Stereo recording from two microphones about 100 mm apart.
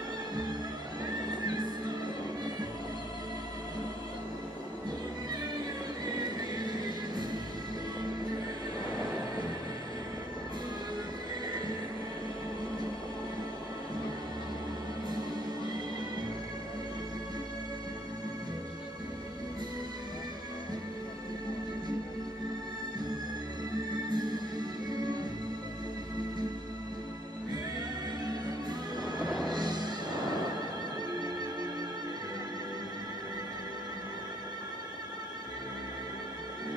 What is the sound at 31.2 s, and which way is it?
Music, 45° right (ahead or behind).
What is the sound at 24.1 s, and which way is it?
Music, 45° right (ahead or behind).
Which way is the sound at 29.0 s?
45° right (ahead or behind).